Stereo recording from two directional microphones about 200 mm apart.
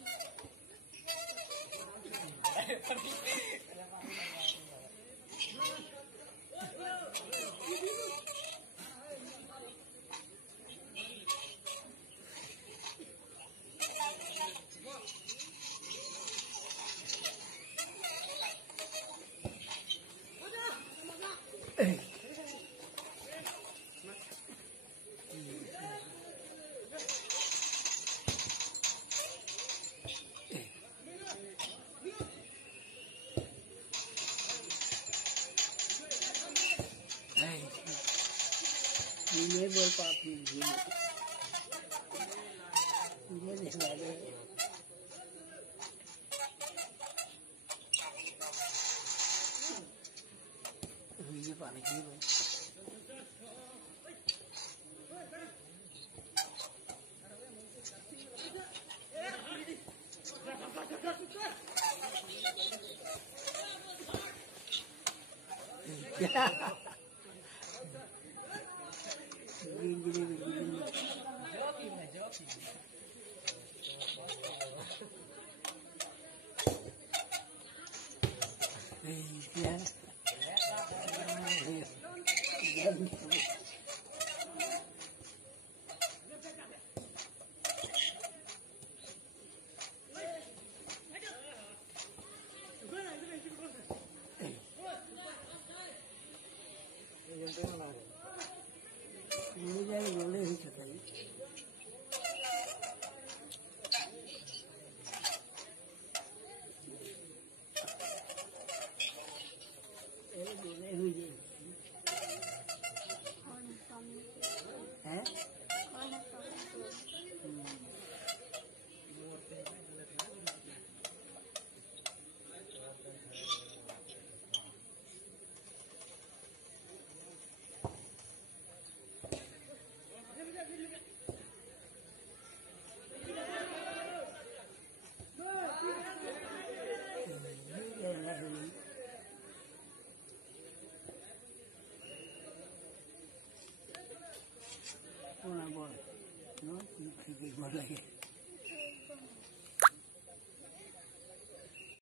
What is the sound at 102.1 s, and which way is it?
Cat, 45° right (ahead or behind).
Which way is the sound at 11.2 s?
50° right (ahead or behind).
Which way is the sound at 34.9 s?
45° right (ahead or behind).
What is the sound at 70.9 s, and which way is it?
Chatter, 50° right (ahead or behind).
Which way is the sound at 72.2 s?
50° right (ahead or behind).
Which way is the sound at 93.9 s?
Centre (ahead or behind).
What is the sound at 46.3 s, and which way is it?
Music, 55° right (ahead or behind).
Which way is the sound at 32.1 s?
Centre (ahead or behind).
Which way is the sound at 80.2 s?
50° right (ahead or behind).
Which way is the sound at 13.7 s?
50° right (ahead or behind).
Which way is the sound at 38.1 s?
50° right (ahead or behind).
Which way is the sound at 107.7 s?
45° right (ahead or behind).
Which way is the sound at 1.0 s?
45° right (ahead or behind).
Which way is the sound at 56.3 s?
55° right (ahead or behind).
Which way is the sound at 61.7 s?
55° right (ahead or behind).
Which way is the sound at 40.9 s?
55° right (ahead or behind).